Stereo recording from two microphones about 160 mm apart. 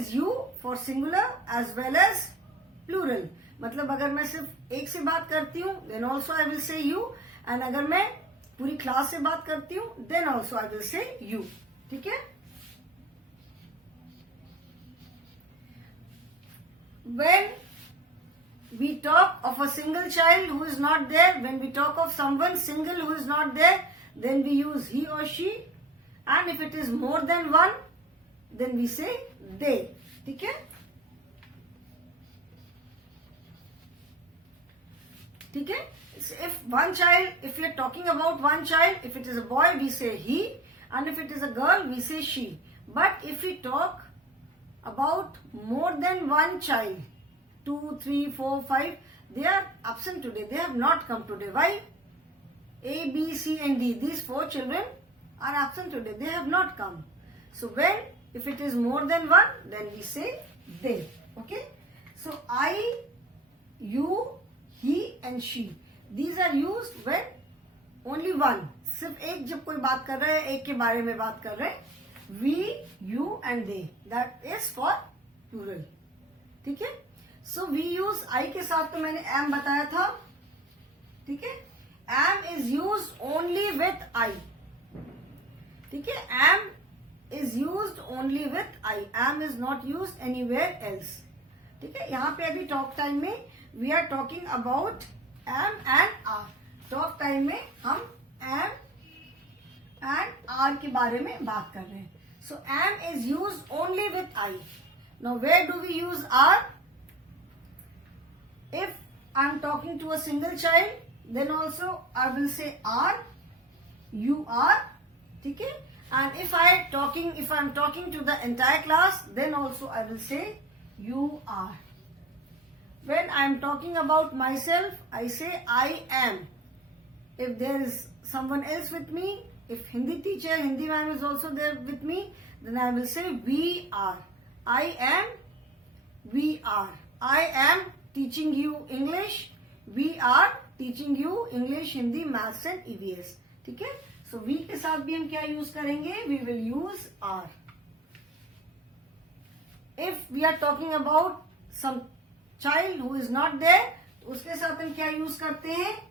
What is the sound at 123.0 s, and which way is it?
A woman's voice, 10° right (ahead or behind).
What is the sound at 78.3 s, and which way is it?
A woman's voice, 20° right (ahead or behind).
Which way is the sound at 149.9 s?
20° right (ahead or behind).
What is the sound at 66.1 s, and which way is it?
A woman's voice, 25° right (ahead or behind).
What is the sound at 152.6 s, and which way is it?
A woman's voice, 20° right (ahead or behind).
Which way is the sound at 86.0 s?
15° right (ahead or behind).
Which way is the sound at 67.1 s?
25° right (ahead or behind).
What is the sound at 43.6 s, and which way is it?
A woman's voice, 20° right (ahead or behind).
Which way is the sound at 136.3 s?
20° right (ahead or behind).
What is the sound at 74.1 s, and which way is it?
A woman's voice, 15° right (ahead or behind).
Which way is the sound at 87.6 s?
15° right (ahead or behind).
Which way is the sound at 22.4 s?
20° right (ahead or behind).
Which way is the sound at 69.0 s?
15° right (ahead or behind).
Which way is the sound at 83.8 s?
15° right (ahead or behind).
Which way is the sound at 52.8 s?
20° right (ahead or behind).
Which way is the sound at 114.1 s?
15° right (ahead or behind).